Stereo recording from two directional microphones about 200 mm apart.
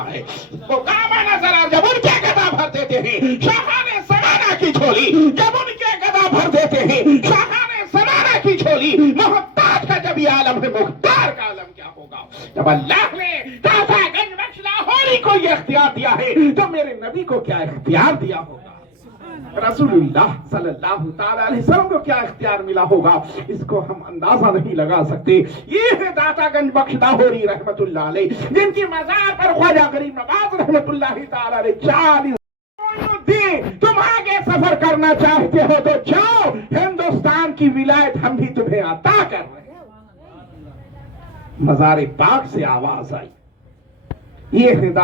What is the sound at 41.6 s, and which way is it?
Speech, 55° right (ahead or behind).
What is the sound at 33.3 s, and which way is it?
Speech, 60° right (ahead or behind).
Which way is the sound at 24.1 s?
55° right (ahead or behind).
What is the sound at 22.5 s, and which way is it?
Speech, 60° right (ahead or behind).